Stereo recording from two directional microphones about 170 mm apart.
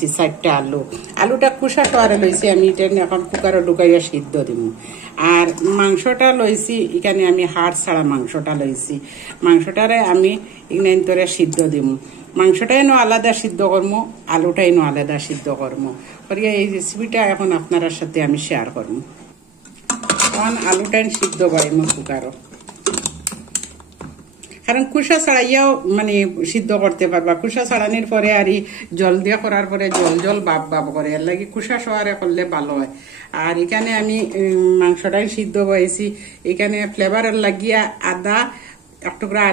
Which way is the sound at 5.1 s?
50° right (ahead or behind).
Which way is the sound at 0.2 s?
50° right (ahead or behind).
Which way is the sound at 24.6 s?
50° right (ahead or behind).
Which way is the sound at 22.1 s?
60° right (ahead or behind).